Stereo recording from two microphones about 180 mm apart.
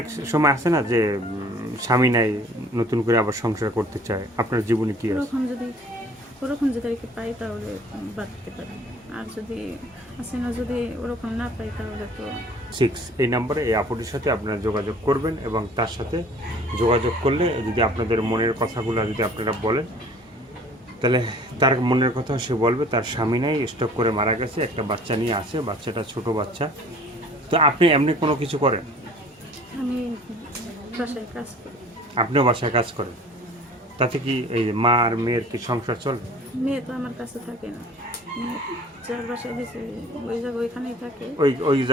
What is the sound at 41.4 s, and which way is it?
Speech, 25° right (ahead or behind).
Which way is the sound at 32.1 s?
30° right (ahead or behind).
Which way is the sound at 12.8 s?
20° right (ahead or behind).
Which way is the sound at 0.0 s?
15° right (ahead or behind).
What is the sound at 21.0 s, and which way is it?
Speech, 25° right (ahead or behind).